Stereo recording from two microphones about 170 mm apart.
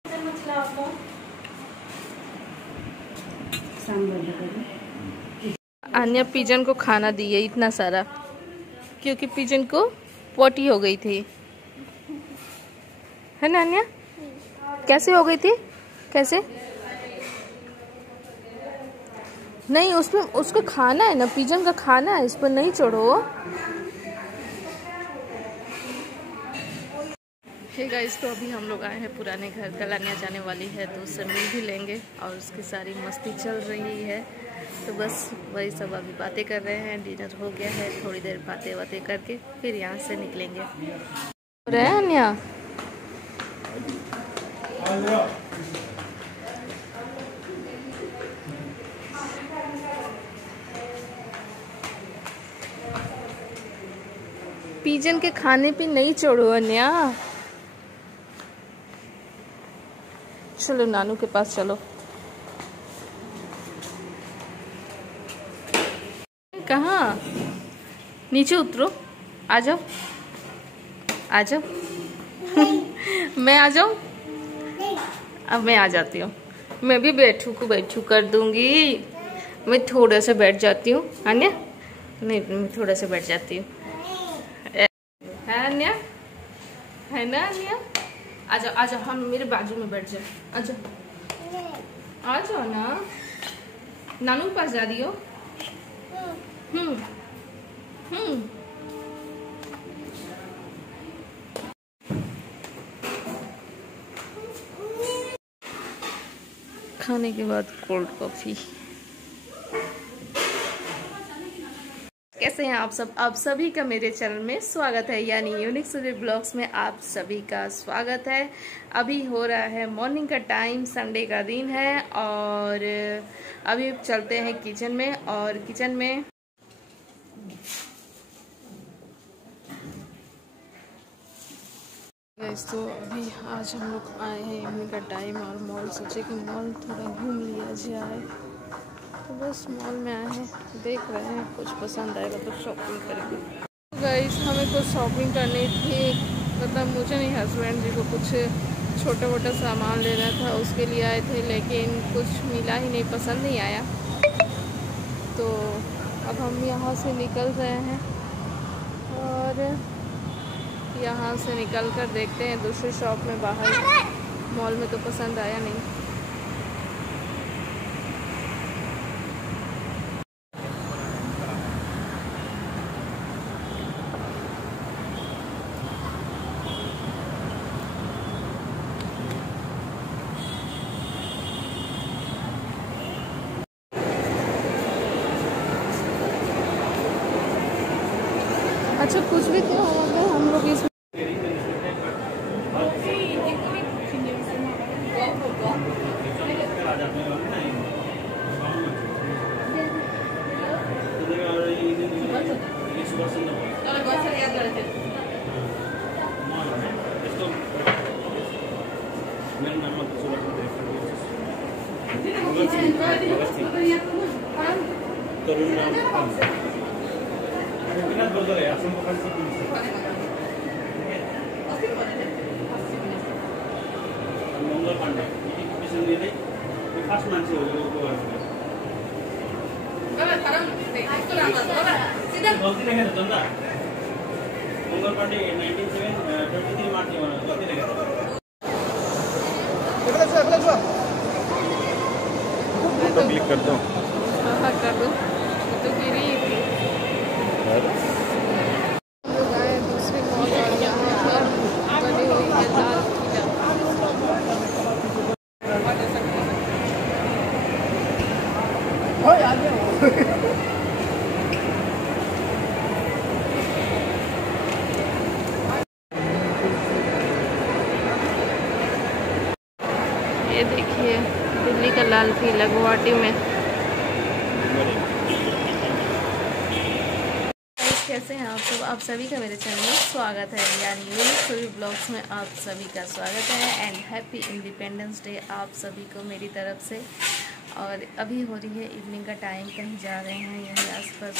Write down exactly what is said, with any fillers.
Anya pigeon को खाना दी है इतना सारा, क्योंकि पिजन को पोटी हो गई थी, है ना आन्या? कैसे हो गई थी? कैसे नहीं, उसमें उसको खाना है ना, पिजन का खाना है, इस पर नहीं चढ़ो। हे गाइस, तो अभी हम लोग आए हैं पुराने घर। कल आन्या जाने वाली है तो उससे मिल भी लेंगे और उसकी सारी मस्ती चल रही है, तो बस वही सब अभी बातें कर रहे हैं। डिनर हो गया है, थोड़ी देर बातें बातें करके फिर यहाँ से निकलेंगे। रहे आन्या पिजन के खाने पे नहीं छोड़ो अन्या। चलो नानू के पास चलो। कहाँ? नीचे उतरो, आ जाओ आ जाओ। मैं आ जाऊं? अब मैं आ जाती हूँ। मैं भी बैठू को बैठू कर दूंगी। मैं थोड़ा सा बैठ जाती हूँ। अन्या नहीं, मैं थोड़ा सा बैठ जाती हूँ। है अन्या? है ना अन्या? आ जाओ आ जाओ, हम मेरे बाजू में बैठ जाओ। आ जाओ आ जाओ ना। नानू के पास जा रही हो? हम्म हम्म खाने के बाद कोल्ड कॉफी। कैसे हैं आप सब? आप सभी का मेरे चैनल में स्वागत है, यानी यूनिक सूर्य ब्लॉग्स में आप सभी का स्वागत है। अभी हो रहा है मॉर्निंग का टाइम, संडे का दिन है और अभी चलते हैं किचन में। और किचन में तो अभी आज हम लोग आए हैं इवनिंग का टाइम और मॉल, सोचे कि मॉल थोड़ा घूम लिया जाए, तो बस मॉल में आए हैं, देख रहे हैं कुछ पसंद आएगा तो शॉपिंग करेंगे। गाइस हमें कुछ शॉपिंग करनी थी, मतलब मुझे नहीं, हस्बैंड जी को कुछ छोटा मोटा सामान लेना था, उसके लिए आए थे, लेकिन कुछ मिला ही नहीं, पसंद नहीं आया। तो अब हम यहाँ से निकल रहे हैं और यहाँ से निकल कर देखते हैं दूसरी शॉप में। बाहर मॉल में तो पसंद आया नहीं। अच्छा कुछ भी क्या होगा हम लोग इस तो क्लिक कर दो। हाँ कर दो, तो गिरी थी। हम लोग आए दूसरे मॉल और यहाँ पर बनी हुई है लाल किला। ये देखिए दिल्ली का लाल किला गुवाहाटी में। कैसे हैं आप सब? आप सभी का मेरे चैनल में स्वागत है, यानी यूनिक सूर्य ब्लॉग्स में आप सभी का स्वागत है। एंड हैप्पी इंडिपेंडेंस डे आप सभी को मेरी तरफ से। और अभी हो रही है इवनिंग का टाइम, कहीं जा रहे हैं यहीं आसपास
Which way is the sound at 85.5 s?
10° left (ahead or behind).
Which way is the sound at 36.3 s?
5° right (ahead or behind).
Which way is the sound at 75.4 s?
15° right (ahead or behind).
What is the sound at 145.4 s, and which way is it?
Speech, 5° right (ahead or behind).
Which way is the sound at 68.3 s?
10° right (ahead or behind).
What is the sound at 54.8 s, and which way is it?
A woman's voice, 5° right (ahead or behind).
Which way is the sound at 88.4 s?
10° left (ahead or behind).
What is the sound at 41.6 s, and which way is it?
Speech, centre (ahead or behind).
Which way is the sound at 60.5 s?
15° right (ahead or behind).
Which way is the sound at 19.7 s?
15° right (ahead or behind).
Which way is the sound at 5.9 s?
Centre (ahead or behind).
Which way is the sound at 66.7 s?
Centre (ahead or behind).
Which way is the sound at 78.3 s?
15° right (ahead or behind).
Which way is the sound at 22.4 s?
15° right (ahead or behind).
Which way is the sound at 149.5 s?
5° left (ahead or behind).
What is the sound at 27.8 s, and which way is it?
Speech, centre (ahead or behind).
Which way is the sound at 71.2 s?
10° right (ahead or behind).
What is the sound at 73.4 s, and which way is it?
A woman's voice, 20° right (ahead or behind).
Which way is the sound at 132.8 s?
Centre (ahead or behind).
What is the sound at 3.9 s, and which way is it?
A woman's voice, 55° right (ahead or behind).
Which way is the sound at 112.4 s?
10° right (ahead or behind).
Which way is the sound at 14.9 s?
15° right (ahead or behind).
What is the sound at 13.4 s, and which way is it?
A woman's voice, 10° right (ahead or behind).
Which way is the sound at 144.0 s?
Centre (ahead or behind).